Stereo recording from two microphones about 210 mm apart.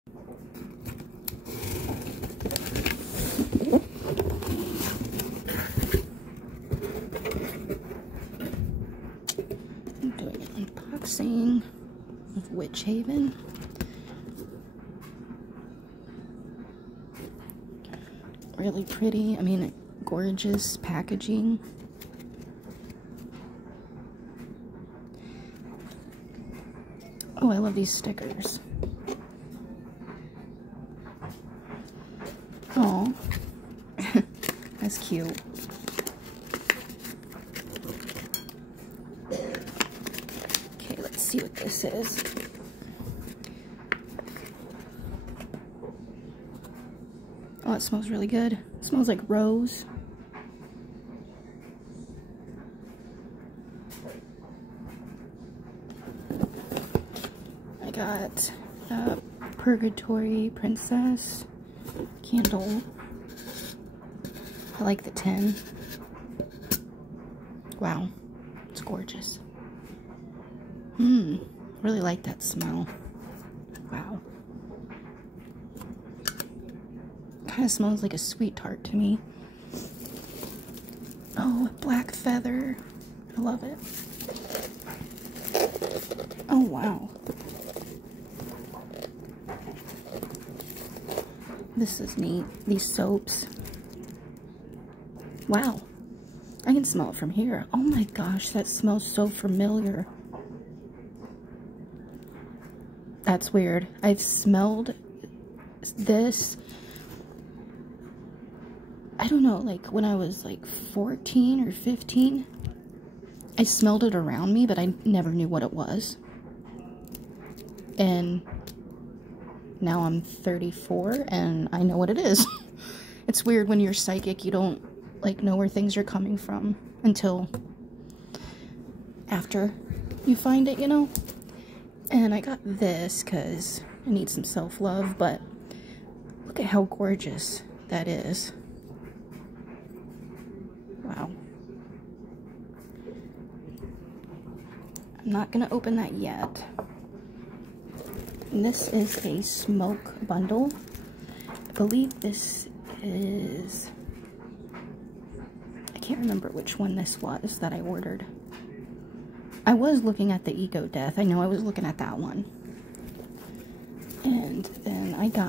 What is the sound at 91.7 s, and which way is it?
A woman's voice, 5° left (ahead or behind).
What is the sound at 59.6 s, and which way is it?
A woman's voice, 10° left (ahead or behind).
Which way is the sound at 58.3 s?
10° left (ahead or behind).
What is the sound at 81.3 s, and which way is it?
A woman's voice, 5° left (ahead or behind).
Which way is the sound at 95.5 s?
15° left (ahead or behind).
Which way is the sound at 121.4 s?
5° left (ahead or behind).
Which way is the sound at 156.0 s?
10° left (ahead or behind).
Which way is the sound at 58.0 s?
20° left (ahead or behind).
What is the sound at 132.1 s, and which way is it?
A woman's voice, centre (ahead or behind).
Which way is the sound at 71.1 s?
5° left (ahead or behind).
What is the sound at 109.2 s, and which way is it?
A woman's voice, 25° left (ahead or behind).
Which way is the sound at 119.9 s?
25° left (ahead or behind).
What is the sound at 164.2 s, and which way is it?
Speech, 20° left (ahead or behind).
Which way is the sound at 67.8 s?
Centre (ahead or behind).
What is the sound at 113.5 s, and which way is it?
A woman's voice, 25° left (ahead or behind).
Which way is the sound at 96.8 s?
10° left (ahead or behind).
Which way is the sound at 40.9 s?
10° left (ahead or behind).